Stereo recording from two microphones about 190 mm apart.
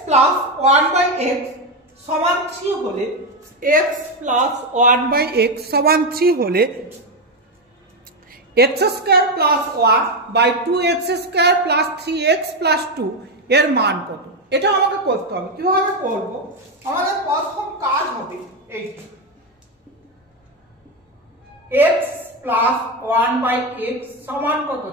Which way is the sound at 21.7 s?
10° right (ahead or behind).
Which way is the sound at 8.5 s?
55° right (ahead or behind).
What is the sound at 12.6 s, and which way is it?
A woman's voice, 60° right (ahead or behind).